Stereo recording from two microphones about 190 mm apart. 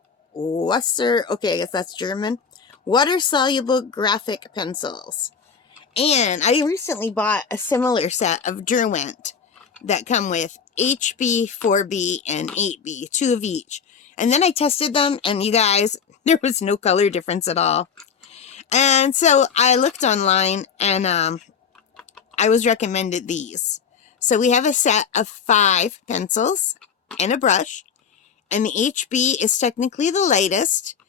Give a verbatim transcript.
Wasser, okay, I guess that's German. Water-soluble graphic pencils. And I recently bought a similar set of Derwent that come with H B, four B, and eight B, two of each. And then I tested them, and you guys, there was no color difference at all. And so I looked online, and um, I was recommended these. So we have a set of five pencils and a brush. And the H B is technically the lightest.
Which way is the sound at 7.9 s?
35° left (ahead or behind).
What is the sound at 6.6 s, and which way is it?
A woman's voice, 15° left (ahead or behind).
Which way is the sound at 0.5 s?
20° left (ahead or behind).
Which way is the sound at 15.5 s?
35° left (ahead or behind).